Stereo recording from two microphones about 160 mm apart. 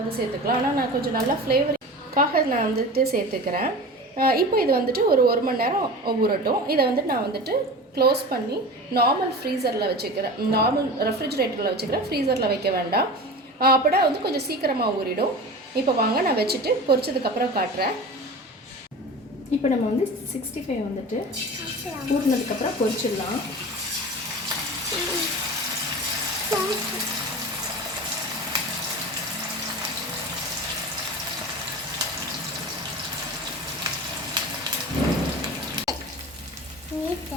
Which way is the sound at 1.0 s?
70° right (ahead or behind).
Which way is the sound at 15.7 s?
70° right (ahead or behind).